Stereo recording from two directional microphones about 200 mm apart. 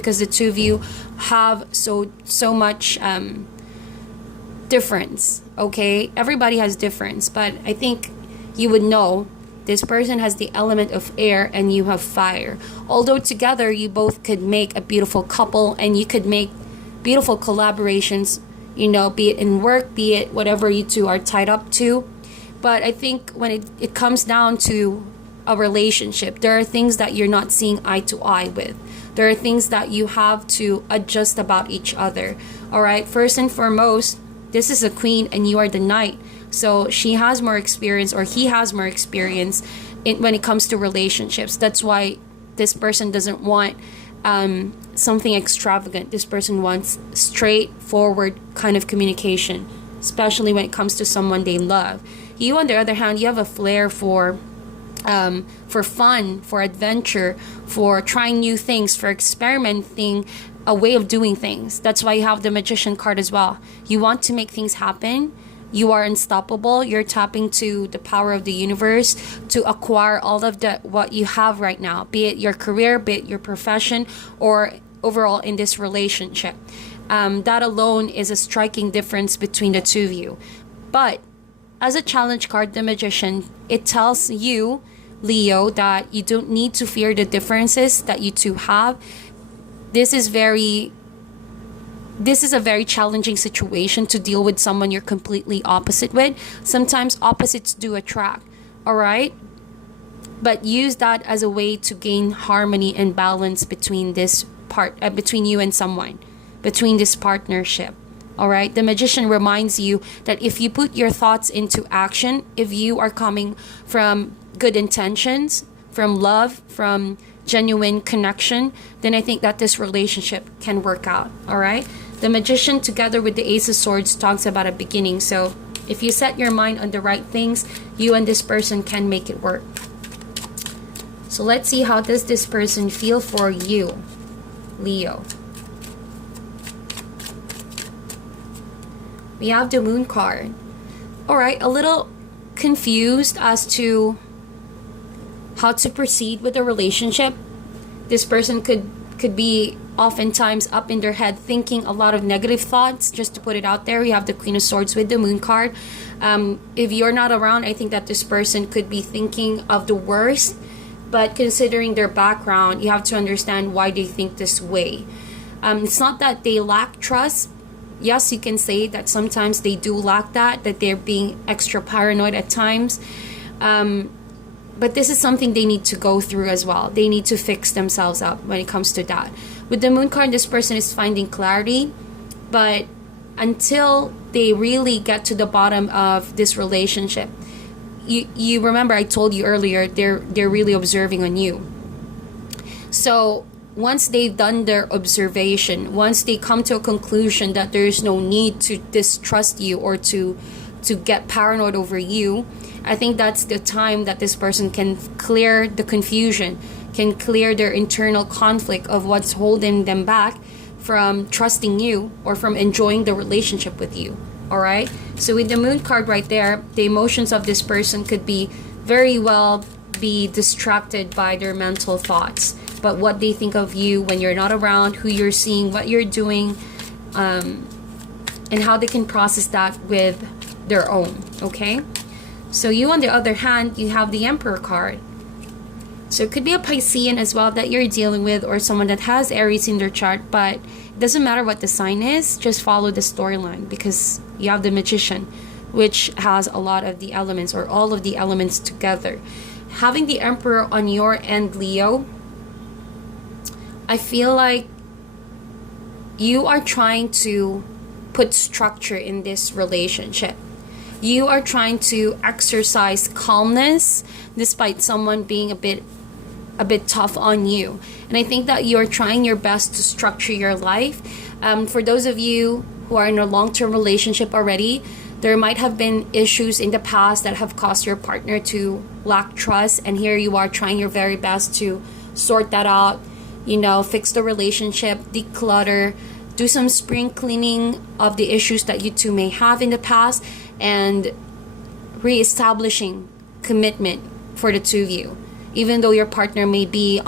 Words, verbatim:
because the two of you have so so much um, difference. Okay, everybody has difference, but I think you would know this person has the element of air and you have fire. Although together you both could make a beautiful couple and you could make beautiful collaborations, you know, be it in work, be it whatever you two are tied up to. But I think when it, it comes down to a relationship, there are things that you're not seeing eye to eye with. There are things that you have to adjust about each other. All right, first and foremost, this is a queen and you are the knight. So she has more experience, or he has more experience in, when it comes to relationships. That's why this person doesn't want um, something extravagant. This person wants straightforward kind of communication, especially when it comes to someone they love. You, on the other hand, you have a flair for um, for fun, for adventure, for trying new things, for experimenting a way of doing things. That's why you have the Magician card as well. You want to make things happen. You are unstoppable. You're tapping to the power of the universe to acquire all of the what you have right now, be it your career, be it your profession, or overall in this relationship. Um, that alone is a striking difference between the two of you. But as a challenge card, the Magician, it tells you, Leo, that you don't need to fear the differences that you two have. This is very... This is a very challenging situation to deal with someone you're completely opposite with. Sometimes opposites do attract, all right? But use that as a way to gain harmony and balance between this part, uh, between you and someone, between this partnership, all right? The Magician reminds you that if you put your thoughts into action, if you are coming from good intentions, from love, from genuine connection, then I think that this relationship can work out, all right? The Magician together with the Ace of Swords talks about a beginning. So if you set your mind on the right things, you and this person can make it work. So let's see, how does this person feel for you, Leo? We have the Moon card. All right, a little confused as to how to proceed with the relationship. This person could could be oftentimes up in their head thinking a lot of negative thoughts, just to put it out there. We have the Queen of Swords with the Moon card. Um, if you're not around, I think that this person could be thinking of the worst, but considering their background, you have to understand why they think this way. Um, it's not that they lack trust. Yes, you can say that sometimes they do lack that, that they're being extra paranoid at times. Um, But this is something they need to go through as well. They need to fix themselves up when it comes to that. With the Moon card, this person is finding clarity. But until they really get to the bottom of this relationship, you, you remember I told you earlier, they're, they're really observing on you. So once they've done their observation, once they come to a conclusion that there's no need to distrust you or to, to get paranoid over you, I think that's the time that this person can clear the confusion, can clear their internal conflict of what's holding them back from trusting you or from enjoying the relationship with you. All right? So with the Moon card right there, the emotions of this person could be very well be distracted by their mental thoughts. But what they think of you when you're not around, who you're seeing, what you're doing, um, and how they can process that with their own. Okay? So you, on the other hand, you have the Emperor card. So it could be a Piscean as well that you're dealing with, or someone that has Aries in their chart, but it doesn't matter what the sign is, just follow the storyline, because you have the Magician, which has a lot of the elements, or all of the elements together. Having the Emperor on your end, Leo, I feel like you are trying to put structure in this relationship. You are trying to exercise calmness despite someone being a bit a bit tough on you. And I think that you're trying your best to structure your life. Um, for those of you who are in a long-term relationship already, there might have been issues in the past that have caused your partner to lack trust. And here you are trying your very best to sort that out, you know, fix the relationship, declutter, do some spring cleaning of the issues that you two may have in the past, and reestablishing commitment for the two of you. Even though your partner may be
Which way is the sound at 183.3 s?
45° left (ahead or behind).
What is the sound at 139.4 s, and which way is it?
A woman's voice, 50° left (ahead or behind).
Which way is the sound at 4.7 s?
45° left (ahead or behind).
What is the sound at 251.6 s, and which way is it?
A woman's voice, 50° left (ahead or behind).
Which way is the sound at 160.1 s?
45° left (ahead or behind).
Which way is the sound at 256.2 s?
50° left (ahead or behind).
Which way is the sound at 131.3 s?
50° left (ahead or behind).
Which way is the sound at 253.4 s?
50° left (ahead or behind).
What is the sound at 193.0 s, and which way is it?
A woman's voice, 45° left (ahead or behind).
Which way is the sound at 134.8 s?
55° left (ahead or behind).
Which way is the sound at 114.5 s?
50° left (ahead or behind).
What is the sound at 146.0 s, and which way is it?
A woman's voice, 30° left (ahead or behind).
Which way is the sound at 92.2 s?
50° left (ahead or behind).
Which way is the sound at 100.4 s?
50° left (ahead or behind).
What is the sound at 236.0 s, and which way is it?
A woman's voice, 50° left (ahead or behind).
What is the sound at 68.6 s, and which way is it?
Speech, 50° left (ahead or behind).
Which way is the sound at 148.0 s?
50° left (ahead or behind).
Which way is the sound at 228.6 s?
50° left (ahead or behind).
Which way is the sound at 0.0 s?
50° left (ahead or behind).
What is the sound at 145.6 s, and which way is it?
A woman's voice, 45° left (ahead or behind).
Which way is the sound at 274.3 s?
45° left (ahead or behind).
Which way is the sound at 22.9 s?
50° left (ahead or behind).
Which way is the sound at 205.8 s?
50° left (ahead or behind).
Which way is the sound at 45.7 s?
35° left (ahead or behind).